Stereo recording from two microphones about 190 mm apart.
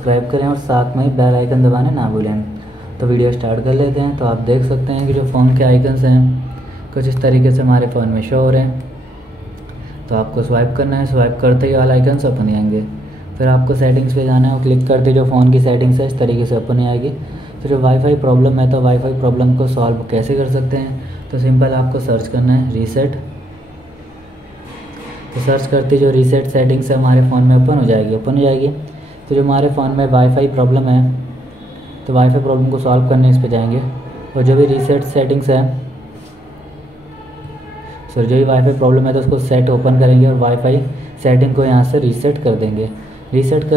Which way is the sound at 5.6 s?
50° right (ahead or behind).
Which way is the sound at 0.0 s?
30° right (ahead or behind).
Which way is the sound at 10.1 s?
50° right (ahead or behind).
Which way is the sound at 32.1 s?
35° right (ahead or behind).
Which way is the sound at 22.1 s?
50° right (ahead or behind).